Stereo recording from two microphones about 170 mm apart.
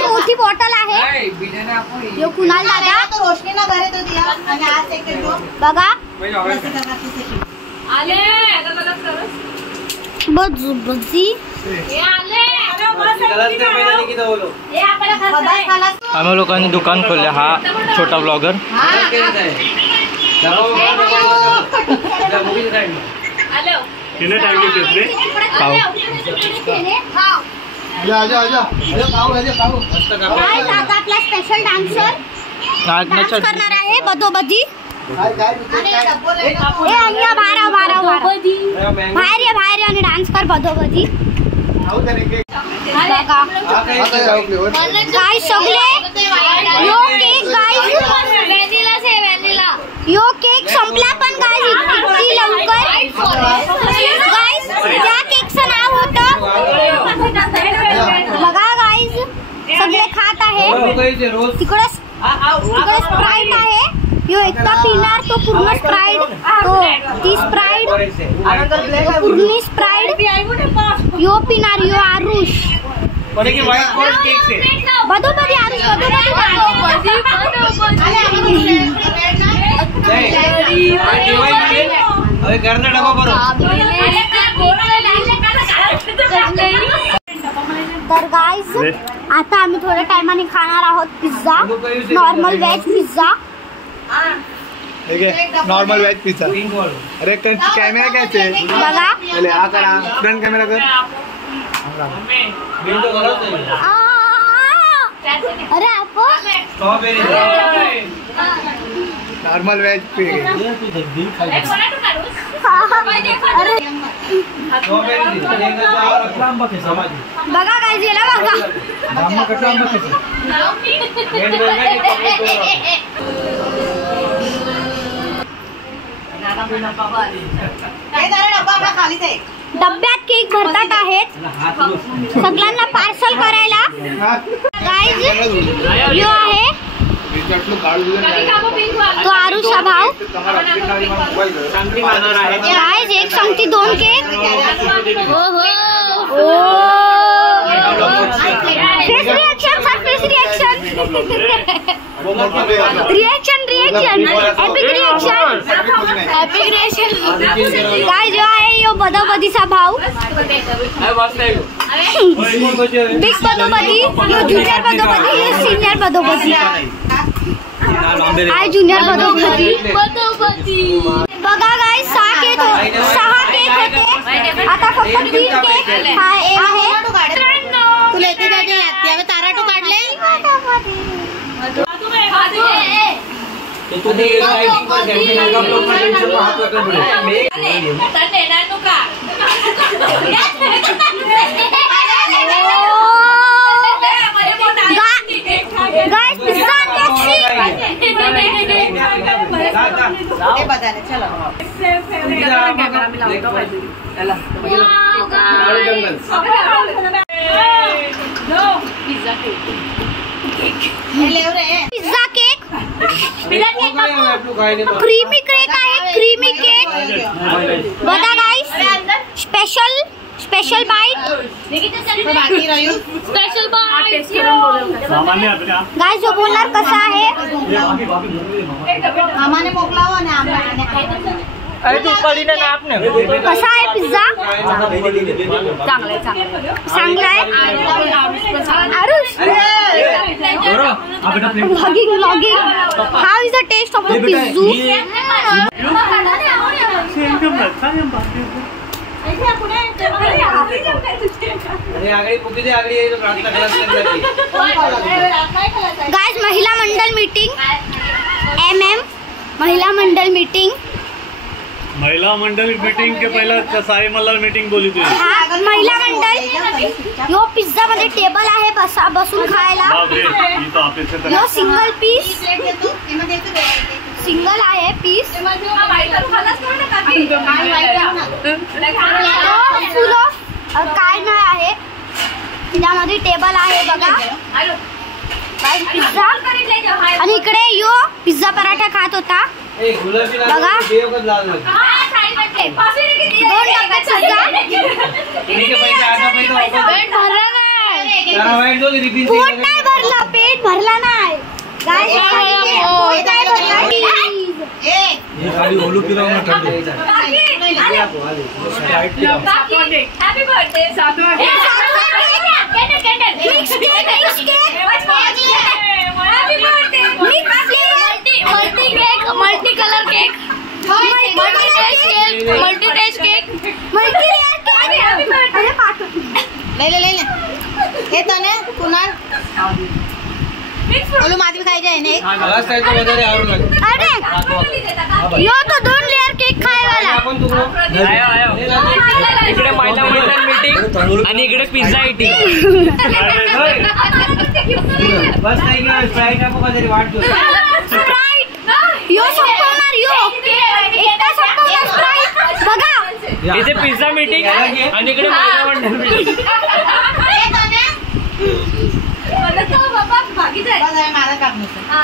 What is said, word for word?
मोठी बॉटल आहे यो कुणाल दादा तो रोशनी ना घरे तो दिया आणि आज एक जो बघा आले आता मला सरस बज बजी ये आले आम्ही लोकांनी दुकान खोलले हा छोटा ब्लॉगर कितने टाइम के कितने खाओ आजा आजा आजा अरे खाओ आजा खाओ मस्त का काय आता आपला स्पेशल डान्सर नाच करणार आहे बदोबदी काय काय ए अय्या बारा बारा बदोबदी बाहेर ये बाहेर आणि डान्स कर बदोबदी खाऊ तरीके गाइस सगळे यो केक गाइस व्हॅनिला से व्हॅनिला यो केक संपला पण गाइस इतकी लवकर गाइस या केकचं नाव होतं बघा गाइस सगळे खात आहे तिकडे तिकडे स्प्राइट आहे यो एकटा पिणार तो पूर्ण स्प्राइट तो ती स्प्राइट पूर्ण स्प्राइट यो पिणार यो आरुष बड़े की व्हाइट फॉरेस्ट केक से बदो बदी आरुष बदो बदी अरे घर ना डब्बा भरो तर गाइस आता आम्ही थोड्या टाइमाने खाणार आहोत पिझ्झा नॉर्मल वेज पिझ्झा ठीक है नॉर्मल वेज पिझ्झा अरे कैमरा कैसे बघा पहले आ करा फ्रंट कैमरा कर अरे आप स्ट्रॉबेरी नॉर्मल वेज बघा काय गेला बघा डब्यात केक भरतात आहेत सगळ्यांना पार्सल करायला गाइस यो आहे तो आरुषा भाव गाइस एक संगती दोन केक हो हो face reaction sir face reaction reaction reaction epic reaction epic reaction guys जो आहे यो बदोबदीचा भाव बिग बदोबदी यो जूनियर बदोबदी यो सीनियर बदोबदी आय जूनियर बदोबदी बघा गाइस सहा केक सहा केक होते आता फक्त तीन केक हा आहे तू लेते जाते यावे तारा तो काढले तो तुम्ही पिज्जा केक क्रीमी केक आहे क्रीमी केक बघा guys special special bite special bite guys जो बोलणार कसा आहे आम्हाने मोकलावा आणि आम्हाला अरे तू पडी ना आपने कसा आहे पिझ्झा चांगला आहे चांगला आहे Aarush vlogging vlogging how is the test of the पिझ्झू guys महिला मंडल मीटिंग एमएम महिला मंडल मीटिंग महिला मंडल मीटिंग के पहला सारी मल्हार मीटिंग बोली तुझी महिला मंडल यो पिझ्झा मध्ये टेबल आहे बसा बसून खायला यो सिंगल पीस सिंगल आहे पीस फुल ऑफ काय नाही आहे त्यामध्ये टेबल आहे बघा पिझ्झा आणि इकडे यो पिझ्झा पराठा खात होता बघा पोट नाही भरलं पेट भरला नाही multi colour cake multi test cake multi test cake multi layer cake अरे पाठव ले ले ले हे तने कुणाल बोलो माधवी खायचे आहे ना मला स्टाईलचा वगैरे आवडू लागला अरे यो तो दोन लेयर केक खायवाला आपण तुकडो आयो आयो इकडे महिला मंडळ मीटिंग आणि इकडे पिझ्झा ईटिंग बस नाही की स्प्राइट आपण कधी वाट जो स्प्राइट यो संपवणार यो एकटा संपवणार स्प्राइट बघा इथे पिझ्झा मीटिंग आणि इकडे महिला मंडळ मीटिंग हे दोन्ही मला तो बाबा बाकी जाय मला काम नसतं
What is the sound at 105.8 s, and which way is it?
A child's voice, 40° left (ahead or behind).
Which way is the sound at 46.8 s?
5° right (ahead or behind).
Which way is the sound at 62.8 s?
20° right (ahead or behind).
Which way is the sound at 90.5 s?
10° left (ahead or behind).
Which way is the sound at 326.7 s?
45° left (ahead or behind).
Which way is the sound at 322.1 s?
30° left (ahead or behind).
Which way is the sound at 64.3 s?
15° right (ahead or behind).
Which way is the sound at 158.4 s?
5° left (ahead or behind).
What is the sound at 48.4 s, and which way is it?
Children playing, 45° left (ahead or behind).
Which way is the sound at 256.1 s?
5° right (ahead or behind).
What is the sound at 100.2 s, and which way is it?
Speech, 90° left.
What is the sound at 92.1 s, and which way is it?
A woman's voice, 10° left (ahead or behind).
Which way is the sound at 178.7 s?
90° right.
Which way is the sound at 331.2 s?
90° left.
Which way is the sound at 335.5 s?
5° left (ahead or behind).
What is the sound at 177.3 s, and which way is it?
Child singing, 80° right.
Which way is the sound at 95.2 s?
40° left (ahead or behind).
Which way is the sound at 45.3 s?
Centre (ahead or behind).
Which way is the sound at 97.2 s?
55° left (ahead or behind).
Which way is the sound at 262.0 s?
65° left (ahead or behind).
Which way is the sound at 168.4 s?
Centre (ahead or behind).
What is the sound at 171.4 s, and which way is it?
Chatter, centre (ahead or behind).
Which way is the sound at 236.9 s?
Centre (ahead or behind).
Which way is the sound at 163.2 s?
5° left (ahead or behind).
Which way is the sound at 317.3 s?
15° right (ahead or behind).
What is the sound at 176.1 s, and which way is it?
A child's voice, 10° right (ahead or behind).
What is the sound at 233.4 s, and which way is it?
A woman's voice, 5° left (ahead or behind).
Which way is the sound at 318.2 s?
30° right (ahead or behind).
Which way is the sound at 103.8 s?
20° left (ahead or behind).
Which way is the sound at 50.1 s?
15° right (ahead or behind).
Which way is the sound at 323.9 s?
15° right (ahead or behind).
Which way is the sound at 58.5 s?
10° right (ahead or behind).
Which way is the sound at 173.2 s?
10° right (ahead or behind).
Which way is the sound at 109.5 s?
65° left (ahead or behind).